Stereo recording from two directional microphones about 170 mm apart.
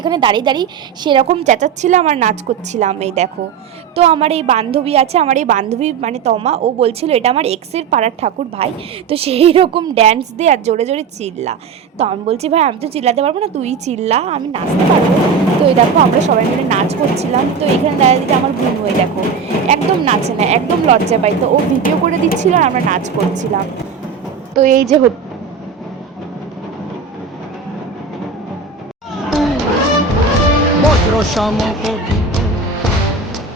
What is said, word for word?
এখানে দাঁড়িয়ে দাঁড়িয়ে সেরকম চেঁচাচ্ছিলাম আর নাচ করছিলাম। এই দেখো, তো আমার এই বান্ধবী আছে, আমার এই বান্ধবী মানে তমা, ও বলছিল এটা আমার এক্সের পাড়ার ঠাকুর ভাই, তো সেই রকম ড্যান্স দে আর জোরে জোরে চিল্লা। তো আমি বলছি ভাই আমি তো চিল্লাতে পারবো না, তুই চিল্লা, আমি নাচতে পারবো। তো এই দেখো আমরা সবাই মিলে নাচ করছিলাম। তো এখানে দাঁড়িয়ে দিতে আমার বোন, ওই দেখো একদম নাচে না, একদম লজ্জা পাই। তো ও ভিডিও করে দিচ্ছিল আর আমরা নাচ করছিলাম। তো এই যে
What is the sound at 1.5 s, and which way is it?
A woman's voice, 45° right (ahead or behind).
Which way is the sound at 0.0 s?
25° right (ahead or behind).